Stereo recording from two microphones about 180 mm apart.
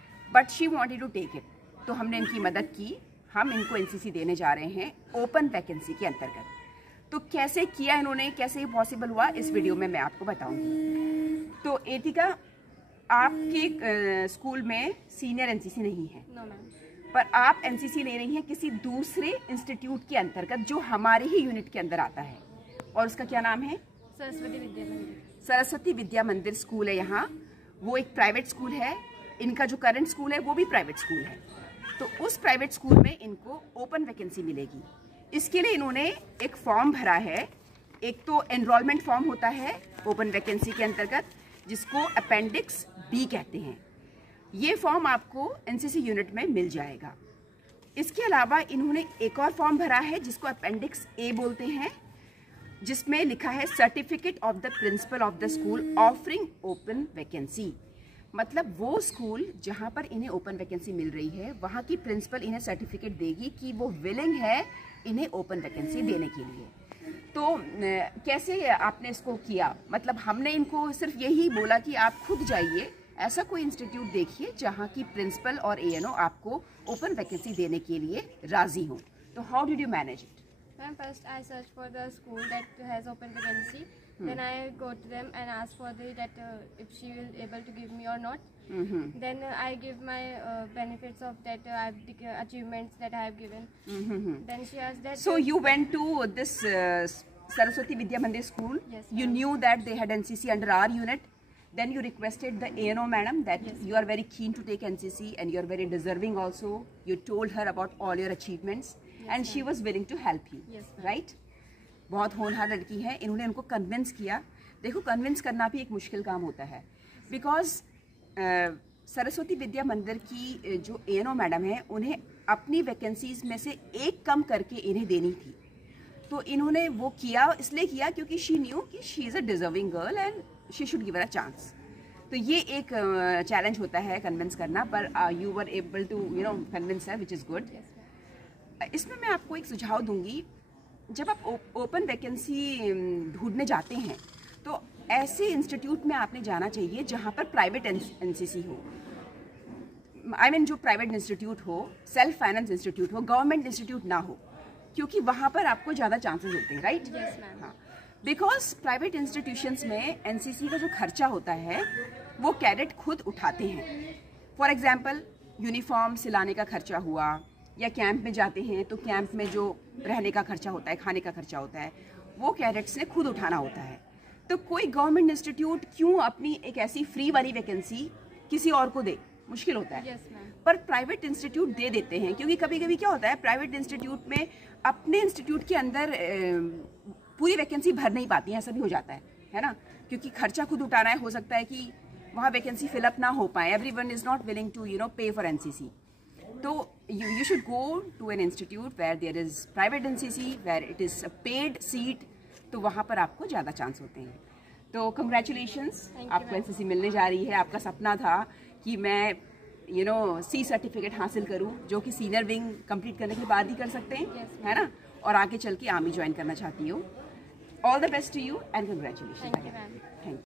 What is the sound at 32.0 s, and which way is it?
Speech, centre (ahead or behind).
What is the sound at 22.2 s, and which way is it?
Speech, 10° left (ahead or behind).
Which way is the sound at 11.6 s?
5° left (ahead or behind).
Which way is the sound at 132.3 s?
Centre (ahead or behind).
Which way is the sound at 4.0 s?
5° left (ahead or behind).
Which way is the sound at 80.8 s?
20° right (ahead or behind).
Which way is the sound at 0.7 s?
5° left (ahead or behind).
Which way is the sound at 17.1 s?
5° left (ahead or behind).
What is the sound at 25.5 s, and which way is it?
A woman's voice, 10° left (ahead or behind).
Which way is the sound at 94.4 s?
15° right (ahead or behind).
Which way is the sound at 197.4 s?
5° left (ahead or behind).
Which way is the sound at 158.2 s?
5° left (ahead or behind).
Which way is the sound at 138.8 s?
Centre (ahead or behind).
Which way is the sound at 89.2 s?
10° right (ahead or behind).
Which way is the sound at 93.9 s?
Centre (ahead or behind).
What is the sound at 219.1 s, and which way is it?
Speech, 10° right (ahead or behind).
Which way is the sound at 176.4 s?
Centre (ahead or behind).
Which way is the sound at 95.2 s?
Centre (ahead or behind).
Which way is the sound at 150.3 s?
Centre (ahead or behind).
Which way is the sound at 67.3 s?
5° left (ahead or behind).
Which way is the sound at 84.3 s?
15° right (ahead or behind).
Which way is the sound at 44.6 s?
Centre (ahead or behind).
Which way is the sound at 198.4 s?
5° left (ahead or behind).